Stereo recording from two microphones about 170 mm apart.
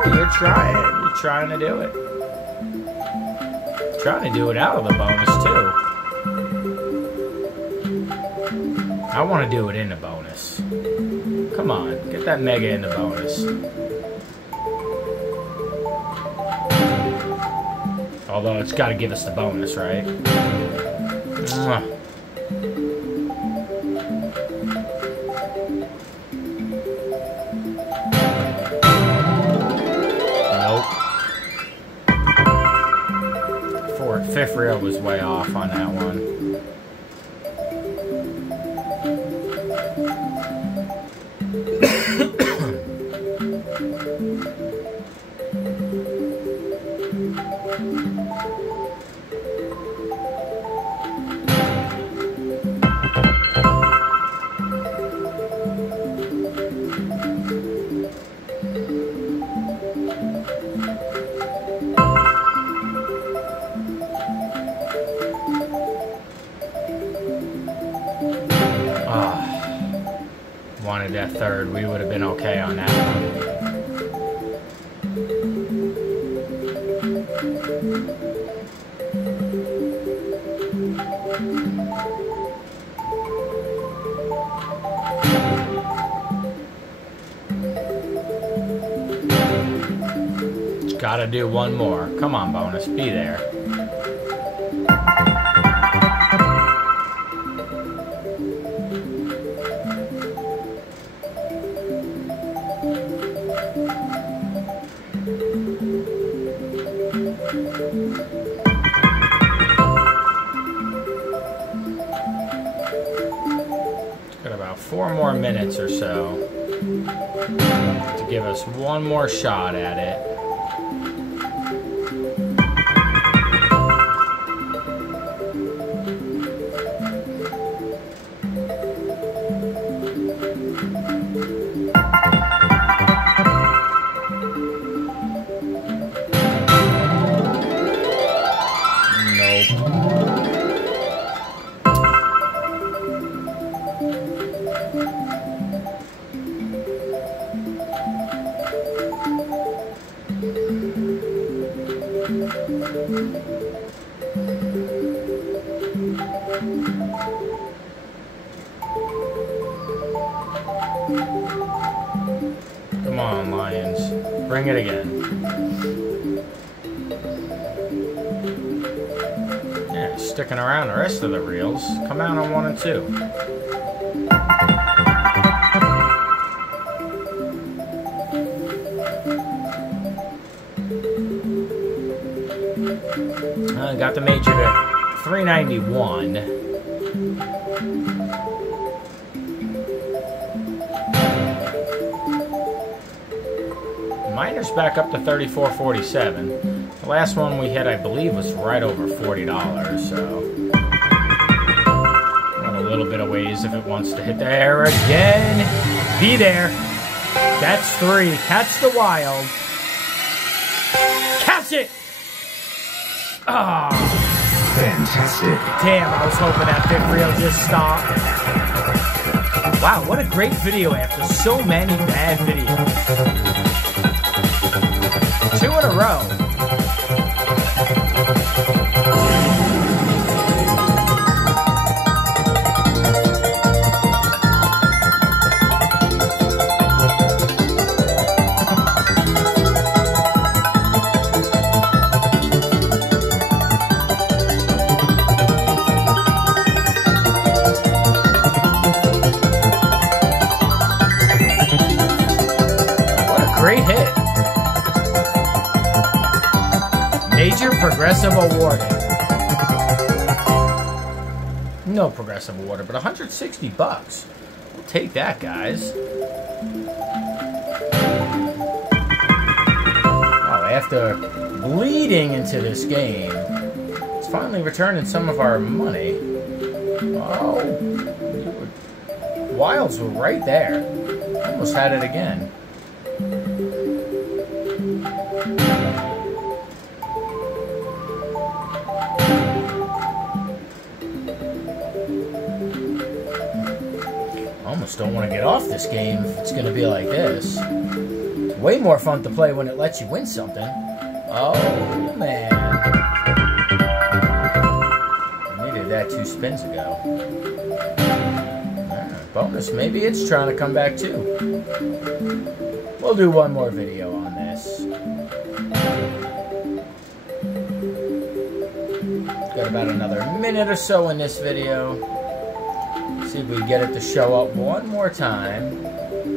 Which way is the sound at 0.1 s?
5° right (ahead or behind).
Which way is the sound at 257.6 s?
15° left (ahead or behind).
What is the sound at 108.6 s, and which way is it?
Music, 15° left (ahead or behind).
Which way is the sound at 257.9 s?
Centre (ahead or behind).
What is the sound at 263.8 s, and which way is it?
Speech, 15° right (ahead or behind).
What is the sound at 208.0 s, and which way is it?
Speech, 15° left (ahead or behind).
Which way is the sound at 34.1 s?
5° right (ahead or behind).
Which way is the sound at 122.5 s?
15° left (ahead or behind).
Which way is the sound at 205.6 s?
15° left (ahead or behind).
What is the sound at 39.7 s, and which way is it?
Music, 15° left (ahead or behind).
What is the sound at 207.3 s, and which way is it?
Music, 15° left (ahead or behind).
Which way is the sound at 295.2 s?
15° right (ahead or behind).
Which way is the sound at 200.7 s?
15° left (ahead or behind).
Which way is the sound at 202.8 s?
Centre (ahead or behind).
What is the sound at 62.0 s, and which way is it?
Music, 15° left (ahead or behind).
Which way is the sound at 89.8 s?
15° left (ahead or behind).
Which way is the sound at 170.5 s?
5° right (ahead or behind).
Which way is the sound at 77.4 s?
15° left (ahead or behind).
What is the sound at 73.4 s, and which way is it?
Music, 15° left (ahead or behind).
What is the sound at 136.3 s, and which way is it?
Music, 15° left (ahead or behind).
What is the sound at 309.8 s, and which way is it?
Speech, 20° right (ahead or behind).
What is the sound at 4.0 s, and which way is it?
Speech, 10° right (ahead or behind).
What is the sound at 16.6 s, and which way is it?
Music, 35° right (ahead or behind).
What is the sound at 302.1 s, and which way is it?
Speech, 20° right (ahead or behind).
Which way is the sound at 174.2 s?
15° left (ahead or behind).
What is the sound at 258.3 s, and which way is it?
Music, 15° left (ahead or behind).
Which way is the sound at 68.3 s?
35° right (ahead or behind).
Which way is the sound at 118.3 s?
Centre (ahead or behind).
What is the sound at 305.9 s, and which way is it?
Speech, 15° right (ahead or behind).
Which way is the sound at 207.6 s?
Centre (ahead or behind).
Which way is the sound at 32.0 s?
15° left (ahead or behind).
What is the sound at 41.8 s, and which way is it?
Cough, 10° left (ahead or behind).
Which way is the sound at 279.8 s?
15° right (ahead or behind).